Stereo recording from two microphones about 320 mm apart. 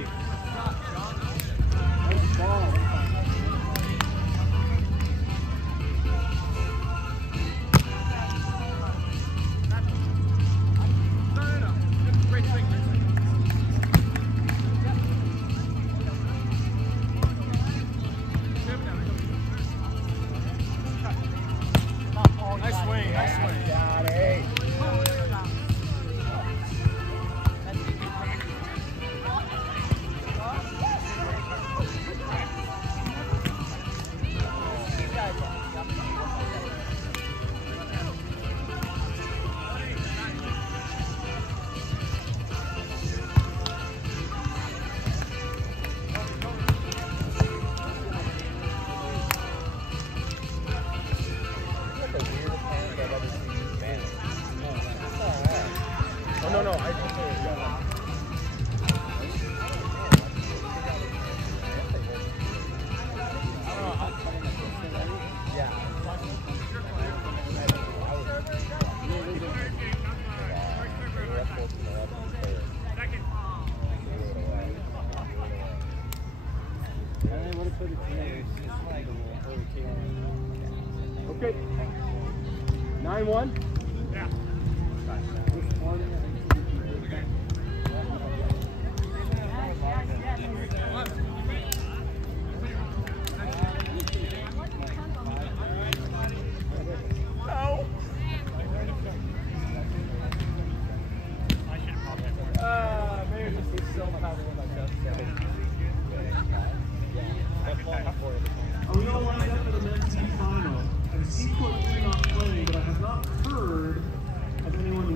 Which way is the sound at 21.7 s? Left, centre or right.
Centre.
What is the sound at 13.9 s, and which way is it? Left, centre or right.
Music, centre.